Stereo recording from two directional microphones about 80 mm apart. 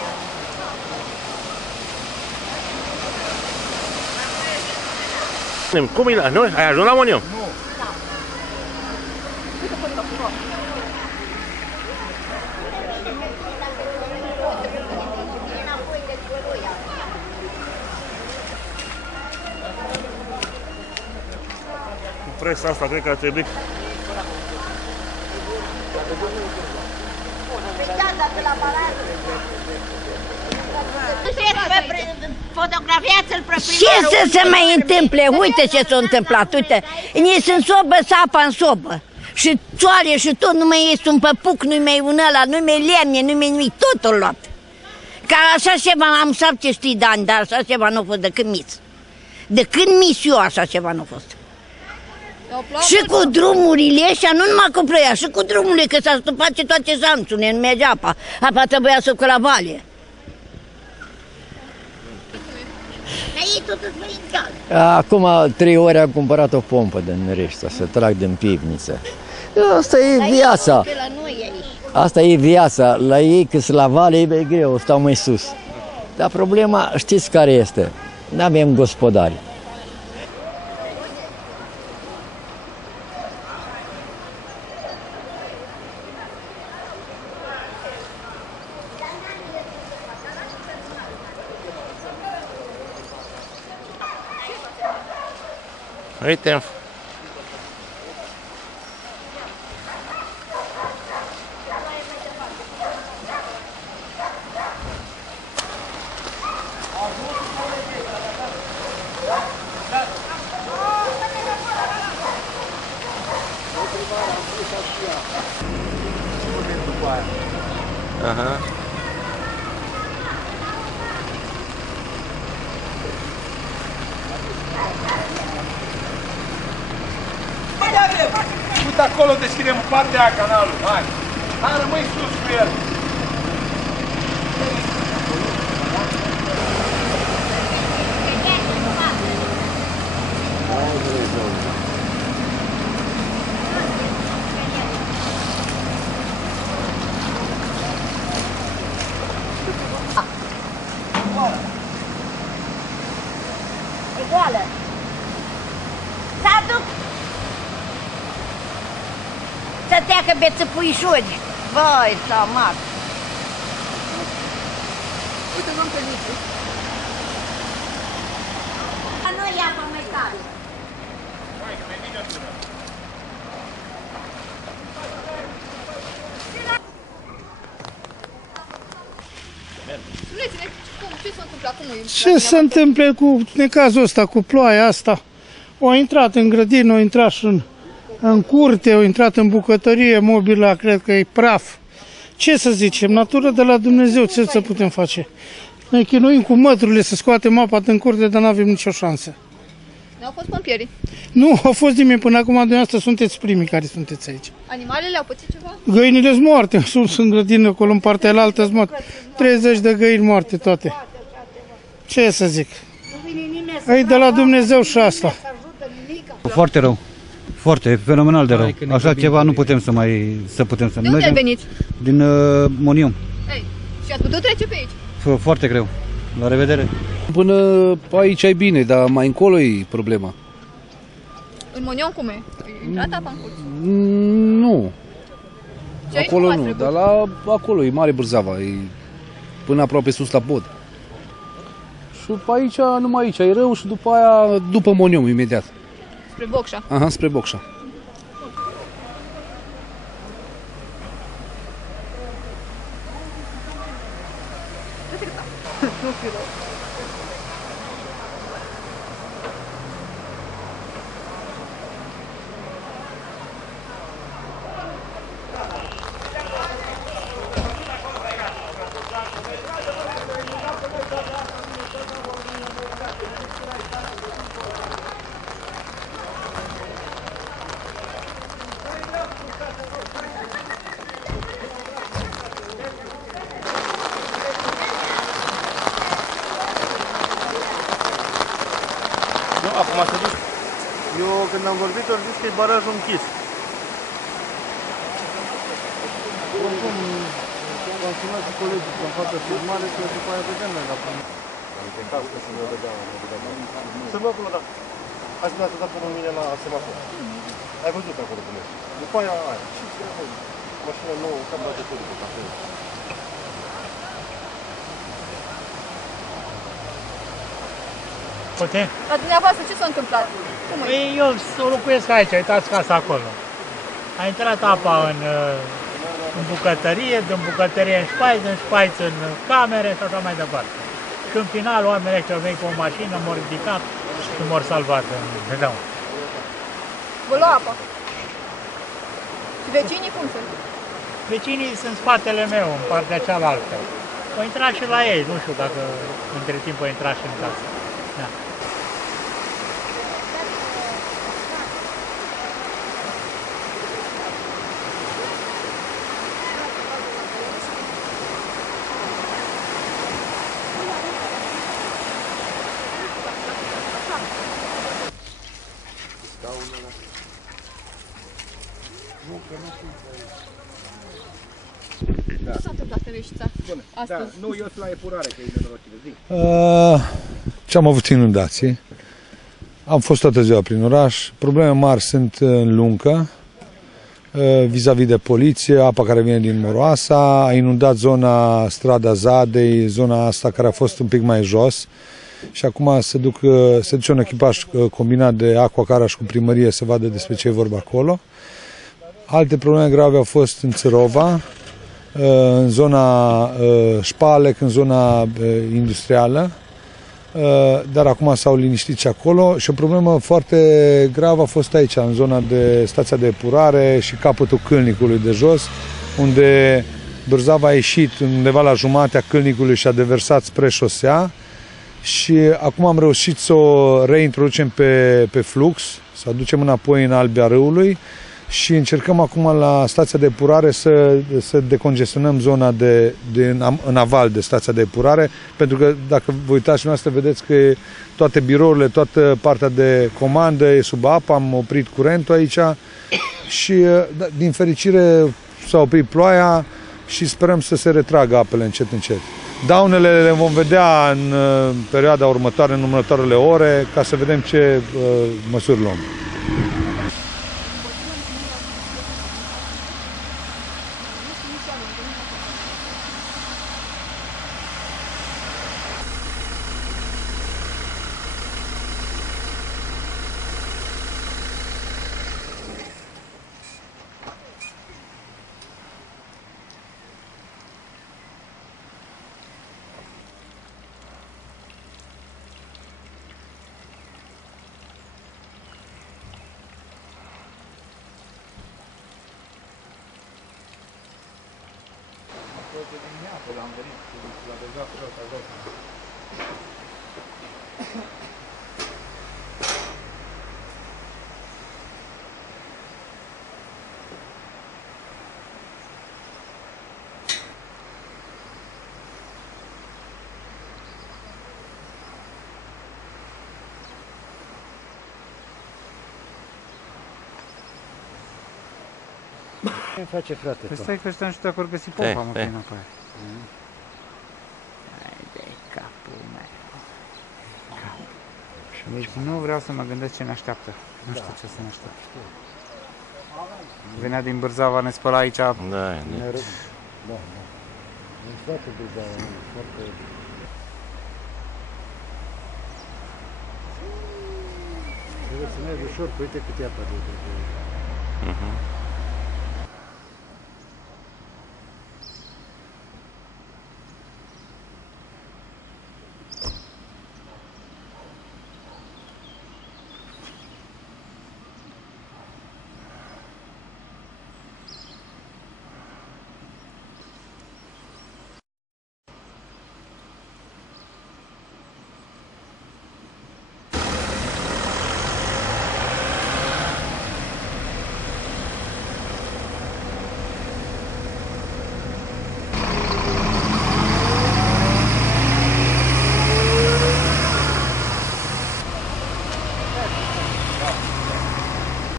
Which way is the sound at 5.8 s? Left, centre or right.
Right.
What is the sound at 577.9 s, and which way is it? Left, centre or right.
Vehicle, left.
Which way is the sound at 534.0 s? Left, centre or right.
Left.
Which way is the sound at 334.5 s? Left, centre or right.
Centre.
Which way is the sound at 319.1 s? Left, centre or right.
Right.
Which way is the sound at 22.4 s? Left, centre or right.
Left.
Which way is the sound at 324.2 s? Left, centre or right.
Centre.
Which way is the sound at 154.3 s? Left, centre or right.
Right.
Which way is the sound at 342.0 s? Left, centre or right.
Centre.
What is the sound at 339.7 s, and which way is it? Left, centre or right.
Speech, right.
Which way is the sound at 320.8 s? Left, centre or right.
Centre.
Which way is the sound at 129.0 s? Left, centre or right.
Centre.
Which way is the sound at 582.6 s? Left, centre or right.
Right.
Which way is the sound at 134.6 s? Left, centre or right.
Centre.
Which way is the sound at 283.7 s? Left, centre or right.
Centre.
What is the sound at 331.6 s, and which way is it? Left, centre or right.
Speech, centre.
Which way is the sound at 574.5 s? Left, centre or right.
Right.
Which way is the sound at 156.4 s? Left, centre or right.
Right.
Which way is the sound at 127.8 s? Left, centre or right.
Left.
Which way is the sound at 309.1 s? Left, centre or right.
Left.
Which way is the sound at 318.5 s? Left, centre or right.
Centre.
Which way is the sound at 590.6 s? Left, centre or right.
Left.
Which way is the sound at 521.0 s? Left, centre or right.
Left.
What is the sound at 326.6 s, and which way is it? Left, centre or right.
Speech, centre.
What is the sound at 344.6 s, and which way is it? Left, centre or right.
Speech, centre.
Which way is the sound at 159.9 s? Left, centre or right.
Left.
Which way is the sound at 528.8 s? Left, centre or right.
Left.